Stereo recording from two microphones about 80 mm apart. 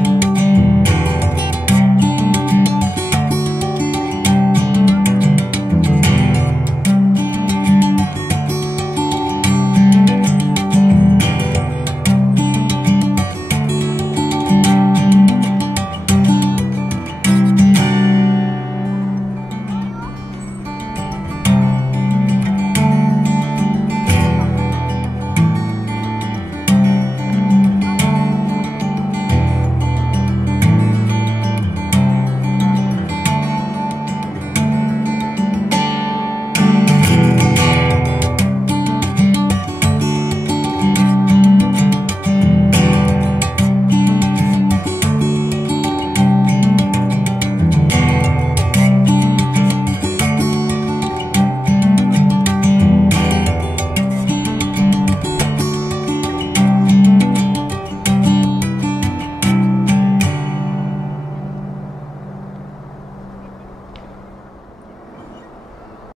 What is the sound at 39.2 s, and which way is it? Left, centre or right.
Music, right.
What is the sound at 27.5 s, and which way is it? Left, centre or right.
Music, right.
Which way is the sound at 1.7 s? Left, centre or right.
Right.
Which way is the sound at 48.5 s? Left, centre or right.
Right.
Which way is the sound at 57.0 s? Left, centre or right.
Right.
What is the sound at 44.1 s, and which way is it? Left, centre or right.
Music, right.